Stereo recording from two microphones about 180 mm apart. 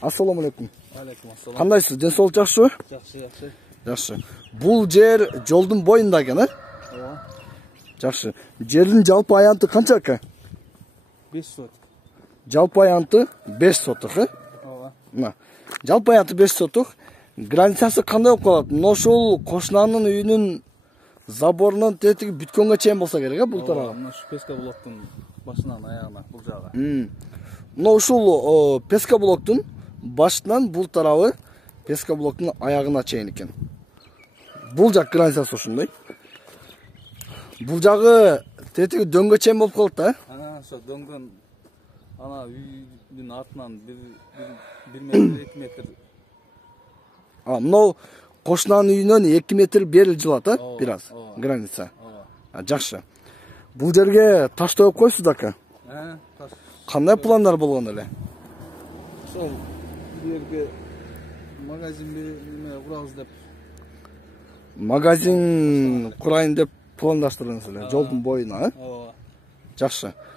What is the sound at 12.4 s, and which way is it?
Speech, 10° left (ahead or behind).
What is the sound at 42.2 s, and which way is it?
Speech, 10° left (ahead or behind).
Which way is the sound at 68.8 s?
35° left (ahead or behind).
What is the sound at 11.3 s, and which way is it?
Speech, 25° left (ahead or behind).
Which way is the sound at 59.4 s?
45° left (ahead or behind).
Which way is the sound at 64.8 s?
10° left (ahead or behind).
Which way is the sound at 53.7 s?
15° left (ahead or behind).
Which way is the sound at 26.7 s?
Centre (ahead or behind).